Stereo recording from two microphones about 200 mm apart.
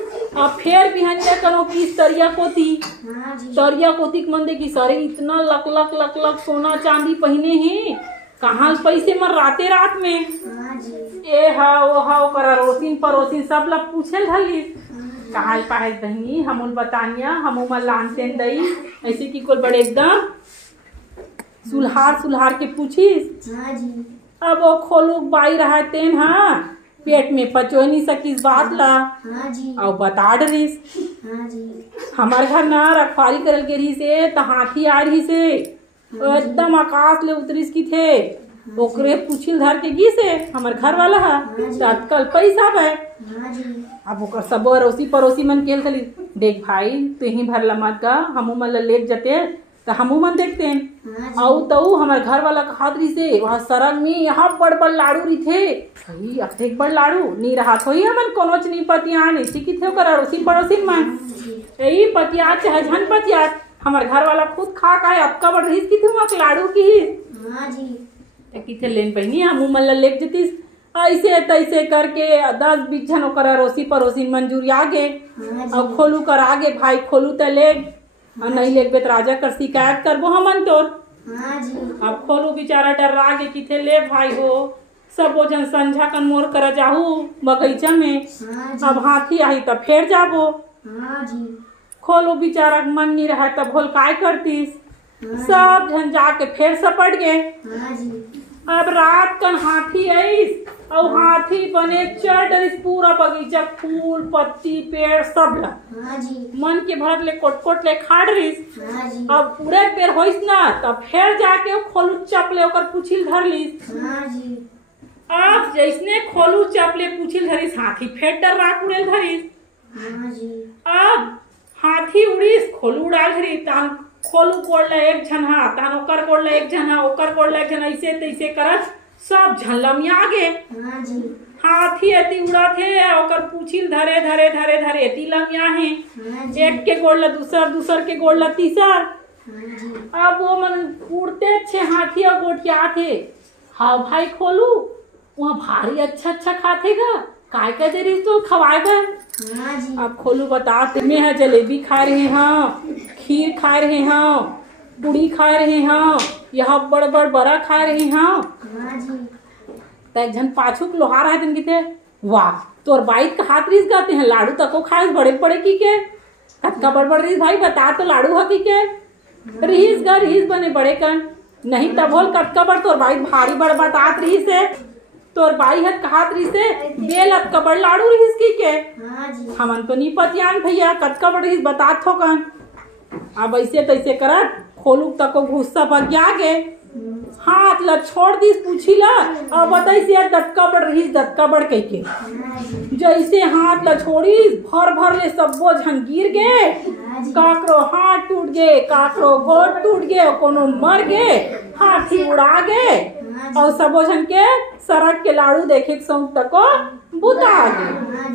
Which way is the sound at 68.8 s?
35° right (ahead or behind).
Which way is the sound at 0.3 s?
35° right (ahead or behind).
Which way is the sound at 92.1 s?
25° right (ahead or behind).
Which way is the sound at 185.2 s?
25° right (ahead or behind).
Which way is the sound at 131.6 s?
45° right (ahead or behind).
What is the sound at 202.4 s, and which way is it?
A woman's voice, 25° right (ahead or behind).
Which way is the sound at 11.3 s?
20° right (ahead or behind).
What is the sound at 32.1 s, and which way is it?
A woman's voice, 25° right (ahead or behind).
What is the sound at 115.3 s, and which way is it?
A woman's voice, 40° right (ahead or behind).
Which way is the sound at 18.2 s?
15° right (ahead or behind).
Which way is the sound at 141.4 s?
35° right (ahead or behind).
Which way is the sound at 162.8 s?
25° right (ahead or behind).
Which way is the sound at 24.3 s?
25° right (ahead or behind).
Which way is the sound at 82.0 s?
35° right (ahead or behind).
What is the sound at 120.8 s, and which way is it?
A child's voice, 40° right (ahead or behind).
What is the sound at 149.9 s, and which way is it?
Speech, 25° right (ahead or behind).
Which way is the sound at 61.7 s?
30° right (ahead or behind).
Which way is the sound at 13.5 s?
5° right (ahead or behind).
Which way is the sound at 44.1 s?
20° right (ahead or behind).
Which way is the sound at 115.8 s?
40° right (ahead or behind).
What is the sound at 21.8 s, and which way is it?
A woman's voice, 20° right (ahead or behind).